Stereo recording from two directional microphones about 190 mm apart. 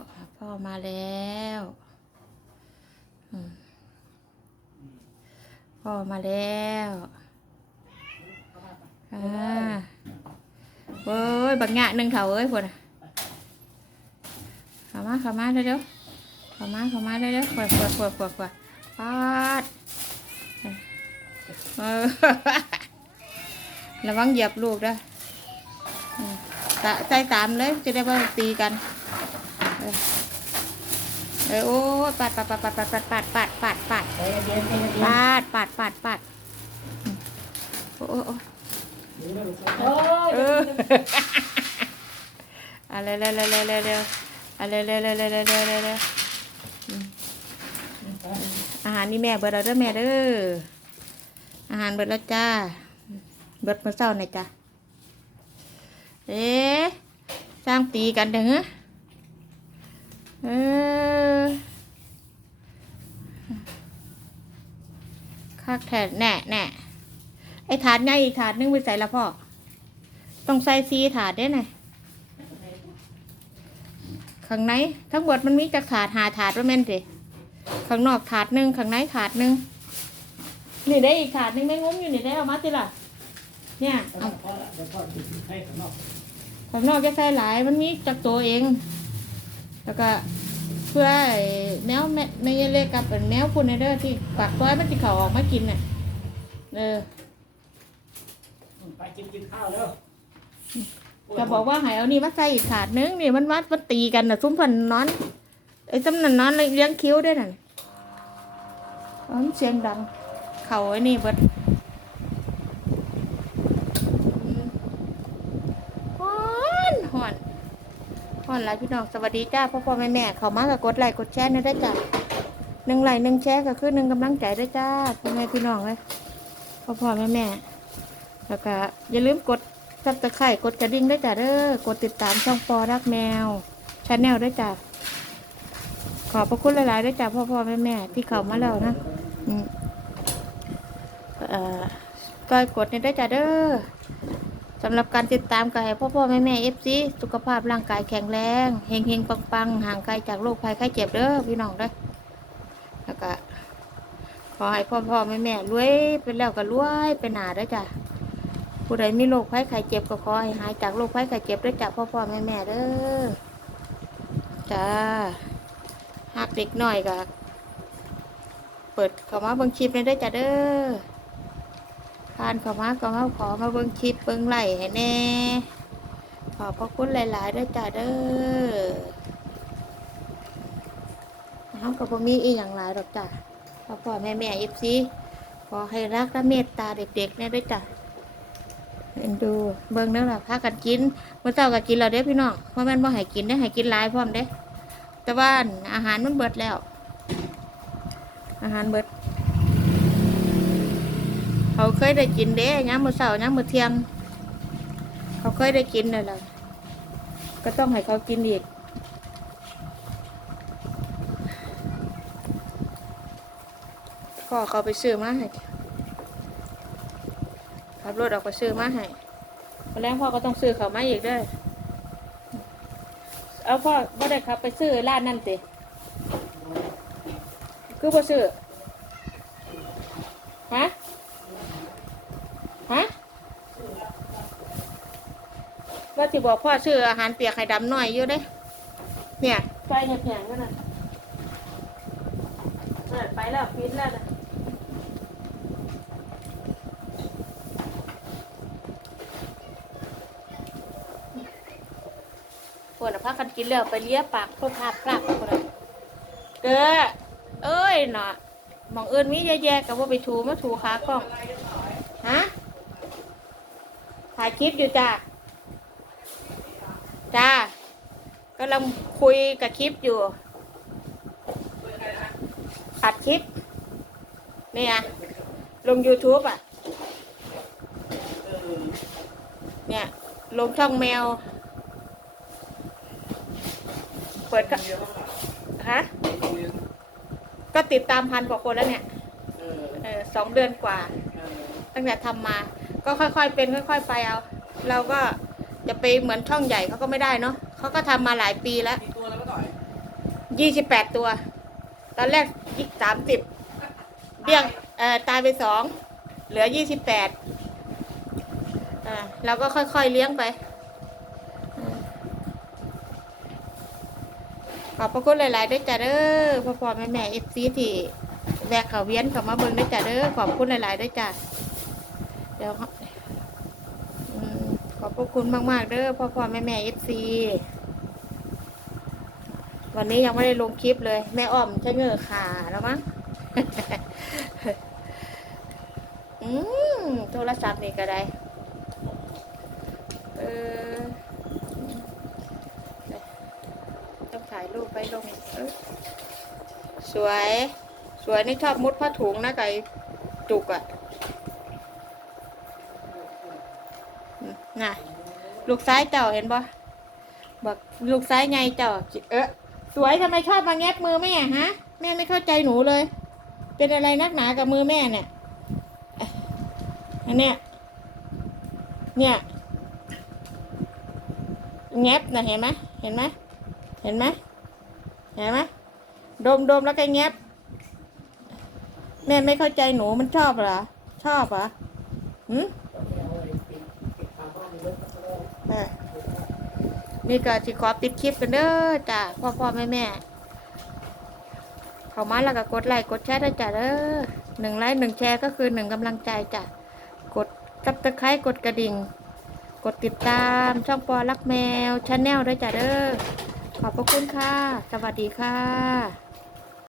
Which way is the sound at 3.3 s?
Centre (ahead or behind).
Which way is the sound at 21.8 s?
5° left (ahead or behind).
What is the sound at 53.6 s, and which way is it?
A woman's voice, 15° right (ahead or behind).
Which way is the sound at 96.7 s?
25° left (ahead or behind).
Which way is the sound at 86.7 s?
30° left (ahead or behind).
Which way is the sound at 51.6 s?
Centre (ahead or behind).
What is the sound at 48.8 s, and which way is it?
A woman's voice, 10° left (ahead or behind).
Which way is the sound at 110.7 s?
5° left (ahead or behind).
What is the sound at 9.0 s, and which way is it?
Speech, 5° left (ahead or behind).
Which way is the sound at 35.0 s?
10° left (ahead or behind).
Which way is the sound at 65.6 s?
Centre (ahead or behind).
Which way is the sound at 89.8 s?
25° left (ahead or behind).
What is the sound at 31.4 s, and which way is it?
Speech, centre (ahead or behind).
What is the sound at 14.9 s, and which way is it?
Speech, centre (ahead or behind).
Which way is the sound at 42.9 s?
10° left (ahead or behind).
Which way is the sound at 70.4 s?
5° right (ahead or behind).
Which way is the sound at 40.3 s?
10° left (ahead or behind).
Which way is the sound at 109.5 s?
15° left (ahead or behind).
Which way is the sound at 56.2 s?
5° right (ahead or behind).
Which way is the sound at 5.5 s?
5° left (ahead or behind).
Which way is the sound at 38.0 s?
10° left (ahead or behind).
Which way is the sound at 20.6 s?
Centre (ahead or behind).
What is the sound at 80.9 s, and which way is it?
Speech, 20° left (ahead or behind).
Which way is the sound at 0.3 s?
5° left (ahead or behind).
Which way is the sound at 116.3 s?
5° left (ahead or behind).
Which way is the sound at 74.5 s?
5° left (ahead or behind).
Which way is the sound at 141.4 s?
10° left (ahead or behind).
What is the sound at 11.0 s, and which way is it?
Speech, centre (ahead or behind).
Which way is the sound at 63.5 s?
5° right (ahead or behind).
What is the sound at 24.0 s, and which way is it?
Speech, centre (ahead or behind).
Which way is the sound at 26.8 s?
Centre (ahead or behind).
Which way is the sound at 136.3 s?
10° left (ahead or behind).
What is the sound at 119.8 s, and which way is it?
Speech, 15° left (ahead or behind).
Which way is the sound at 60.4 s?
10° right (ahead or behind).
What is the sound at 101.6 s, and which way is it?
Speech, 20° left (ahead or behind).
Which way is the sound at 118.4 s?
Centre (ahead or behind).